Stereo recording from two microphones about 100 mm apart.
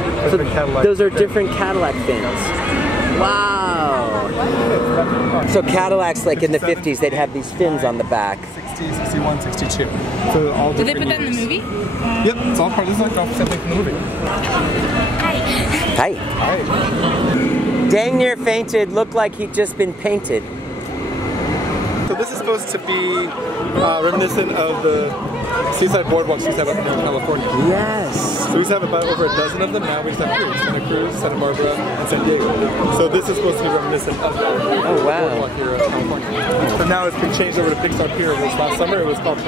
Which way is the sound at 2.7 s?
15° right (ahead or behind).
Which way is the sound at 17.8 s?
5° right (ahead or behind).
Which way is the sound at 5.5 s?
5° right (ahead or behind).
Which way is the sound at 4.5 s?
40° left (ahead or behind).